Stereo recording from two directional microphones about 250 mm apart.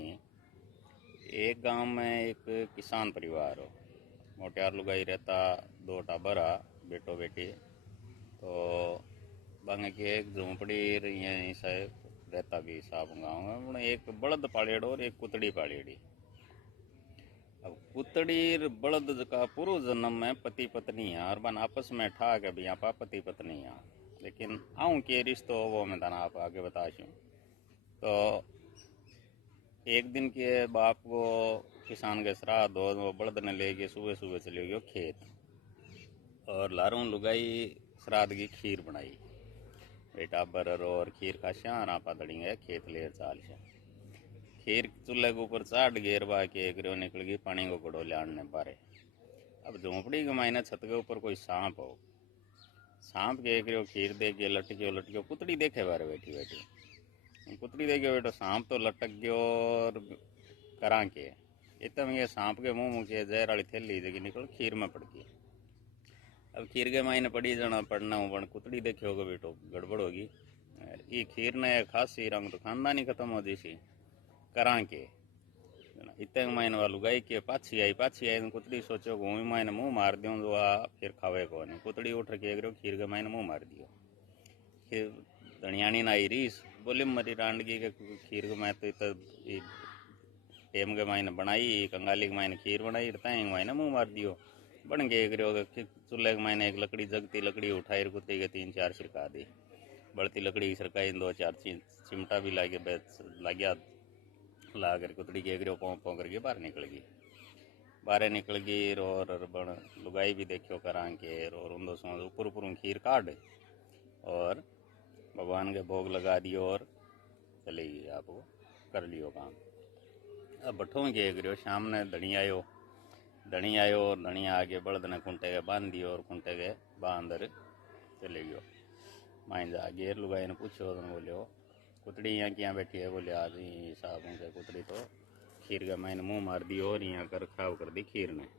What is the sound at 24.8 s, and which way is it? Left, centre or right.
Speech, centre.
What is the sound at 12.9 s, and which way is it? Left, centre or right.
Speech, left.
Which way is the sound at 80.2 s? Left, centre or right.
Left.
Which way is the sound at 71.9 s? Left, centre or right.
Left.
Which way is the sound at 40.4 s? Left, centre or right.
Left.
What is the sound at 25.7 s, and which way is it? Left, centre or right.
Speech, left.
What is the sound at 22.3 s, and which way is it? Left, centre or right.
Speech, centre.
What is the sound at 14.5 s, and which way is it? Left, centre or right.
Speech, centre.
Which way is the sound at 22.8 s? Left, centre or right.
Left.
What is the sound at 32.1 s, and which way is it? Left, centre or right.
Speech, centre.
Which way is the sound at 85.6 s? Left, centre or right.
Centre.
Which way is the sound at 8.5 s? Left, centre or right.
Left.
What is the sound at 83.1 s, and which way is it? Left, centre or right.
Speech, centre.